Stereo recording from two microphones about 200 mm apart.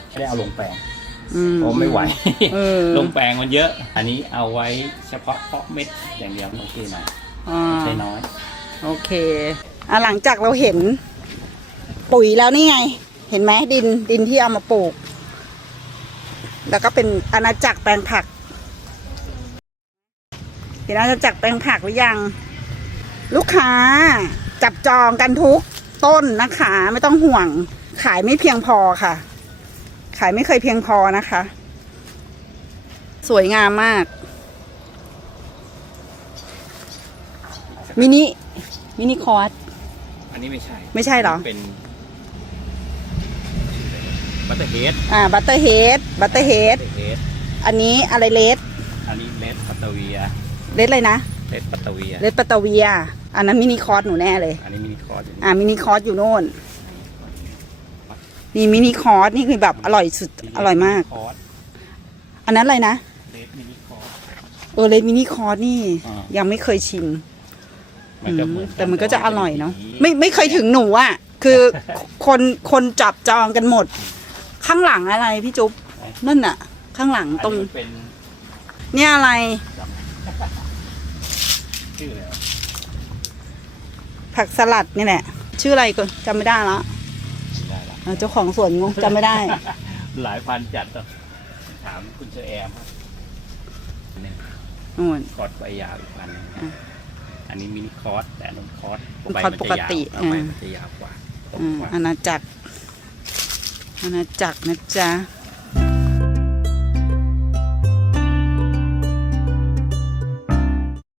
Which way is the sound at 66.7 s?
10° right (ahead or behind).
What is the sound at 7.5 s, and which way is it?
Speech, 5° right (ahead or behind).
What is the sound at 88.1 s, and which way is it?
Speech, 10° left (ahead or behind).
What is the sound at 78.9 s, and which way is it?
Speech, centre (ahead or behind).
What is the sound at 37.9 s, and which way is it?
Speech, 20° right (ahead or behind).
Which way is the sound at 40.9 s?
15° right (ahead or behind).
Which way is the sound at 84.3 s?
10° right (ahead or behind).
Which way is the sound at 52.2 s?
20° right (ahead or behind).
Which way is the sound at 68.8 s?
Centre (ahead or behind).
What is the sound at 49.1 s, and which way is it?
Speech, 60° right (ahead or behind).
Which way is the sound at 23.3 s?
15° right (ahead or behind).